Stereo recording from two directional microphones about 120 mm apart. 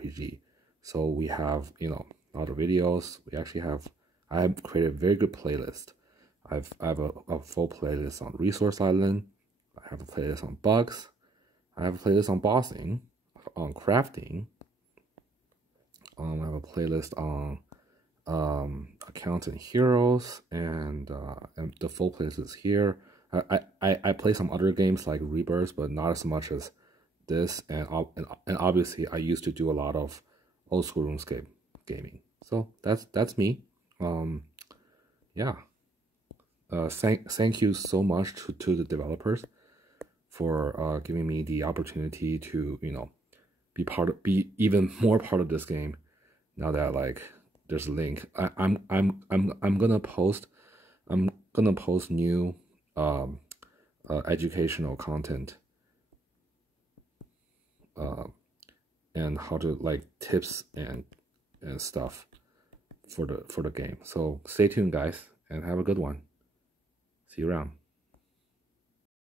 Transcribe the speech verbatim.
P G. So we have, you know, other videos. We actually have, I have created a very good playlist. I've, I have a, a full playlist on Resource Island. I have a playlist on bugs. I have a playlist on bossing, on crafting. Um, I have a playlist on um, accounts and heroes, and, uh, and the full playlist is here. I, I, I play some other games like Rebirth, but not as much as this. And, and and obviously, I used to do a lot of old school RuneScape gaming. So that's that's me. Um, yeah. Uh, thank thank you so much to to the developers for uh, giving me the opportunity to, you know, be part of, be even more part of this game. Now that, like, there's a link, I, I'm I'm I'm I'm gonna post, I'm gonna post new um uh, educational content uh and how to, like, tips and and stuff for the for the game. So stay tuned, guys, and have a good one. See you around.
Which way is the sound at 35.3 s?
30° right (ahead or behind).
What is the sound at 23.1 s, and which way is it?
Speech, 30° right (ahead or behind).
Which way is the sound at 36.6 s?
20° right (ahead or behind).